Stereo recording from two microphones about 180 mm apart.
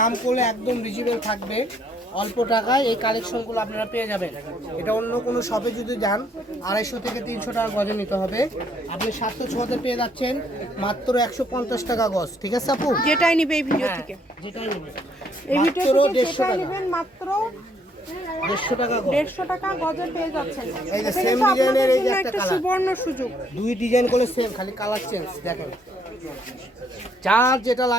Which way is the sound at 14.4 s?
30° left (ahead or behind).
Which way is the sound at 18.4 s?
25° left (ahead or behind).